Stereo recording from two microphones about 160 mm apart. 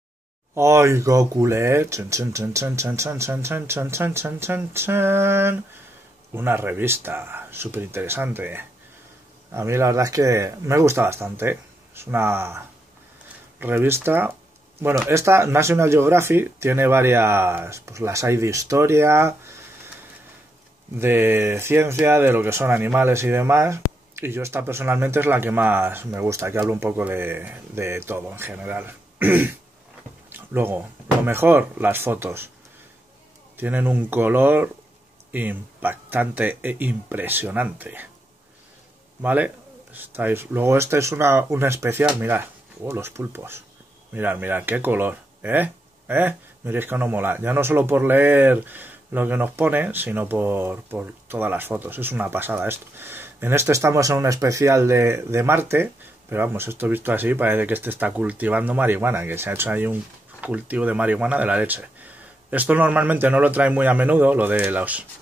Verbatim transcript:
Ai Goku-le, una revista súper interesante. A mí la verdad es que me gusta bastante. Es una revista. Bueno, esta National Geographic tiene varias, pues las hay de historia, de ciencia, de lo que son animales y demás. Y yo esta personalmente es la que más me gusta, que hablo un poco de, de todo en general. Luego, lo mejor, las fotos. Tienen un color impactante e impresionante. ¿Vale? Estáis... Luego este es una, una especial, mirad. Oh, los pulpos. Mirad, mirad, qué color. ¿Eh? ¿Eh? Miréis que no mola. Ya no solo por leer lo que nos pone, sino por, por todas las fotos. Es una pasada esto. En este estamos en un especial de, de Marte. Pero vamos, esto visto así parece que este está cultivando marihuana. Que se ha hecho ahí un cultivo de marihuana de la leche. Esto normalmente no lo trae muy a menudo, lo de los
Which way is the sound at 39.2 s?
10° right (ahead or behind).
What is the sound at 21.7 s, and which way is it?
Speech, 15° right (ahead or behind).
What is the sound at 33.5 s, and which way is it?
Speech, 10° right (ahead or behind).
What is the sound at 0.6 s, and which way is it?
Speech, 15° right (ahead or behind).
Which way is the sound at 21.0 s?
15° right (ahead or behind).